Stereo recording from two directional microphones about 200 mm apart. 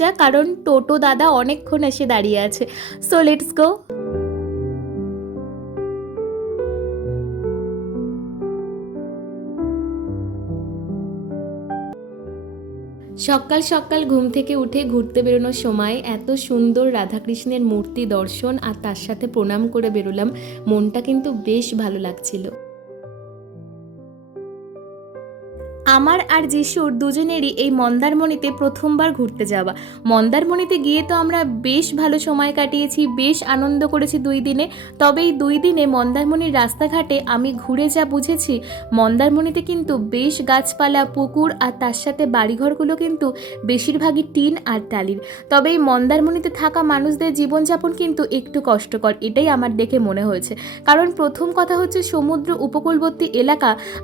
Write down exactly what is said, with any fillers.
কারণ টোটো দাদা অনেকক্ষণ এসে দাঁড়িয়ে আছে। So let's go. সকাল সকাল ঘুম থেকে উঠে ঘুরতে বেরোনোর সময় এত সুন্দর রাধাকৃষ্ণের মূর্তি দর্শন আর তার সাথে প্রণাম করে বেরোলাম, মনটা কিন্তু বেশ ভালো লাগছিল। আমার আর যিশুর দুজনেরই এই মন্দারমণিতে প্রথমবার ঘুরতে যাওয়া। মন্দারমণিতে গিয়ে তো আমরা বেশ ভালো সময় কাটিয়েছি, বেশ আনন্দ করেছি দুই দিনে। তবে এই দুই দিনে মন্দারমণির রাস্তাঘাটে আমি ঘুরে যা বুঝেছি, মন্দারমণিতে কিন্তু বেশ গাছপালা, পুকুর আর তার সাথে বাড়িঘরগুলো কিন্তু বেশিরভাগই টিন আর টালির। তবে এই মন্দারমণিতে থাকা মানুষদের জীবনযাপন কিন্তু একটু কষ্টকর, এটাই আমার দেখে মনে হয়েছে। কারণ প্রথম কথা হচ্ছে সমুদ্র উপকূলবর্তী এলাকা,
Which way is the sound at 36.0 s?
25° right (ahead or behind).